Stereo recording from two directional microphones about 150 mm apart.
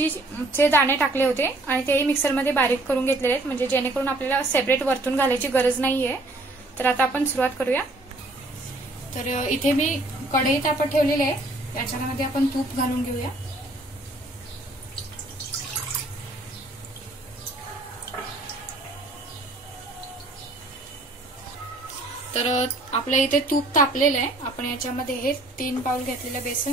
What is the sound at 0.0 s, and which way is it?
A woman's voice, 15° left (ahead or behind).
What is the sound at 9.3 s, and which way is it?
A woman's voice, 55° left (ahead or behind).